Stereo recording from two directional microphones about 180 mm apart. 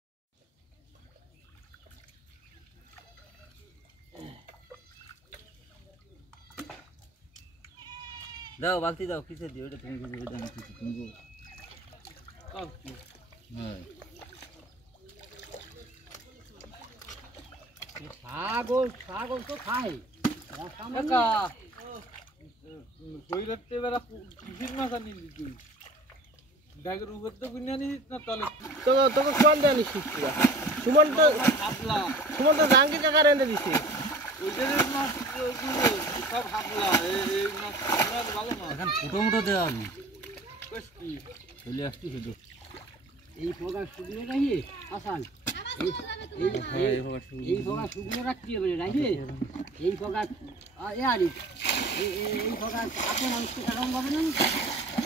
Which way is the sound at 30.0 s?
15° left (ahead or behind).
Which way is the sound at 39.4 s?
15° left (ahead or behind).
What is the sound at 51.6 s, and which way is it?
Speech, 70° left (ahead or behind).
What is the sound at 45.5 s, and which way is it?
A child's voice, 75° left (ahead or behind).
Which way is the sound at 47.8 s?
10° left (ahead or behind).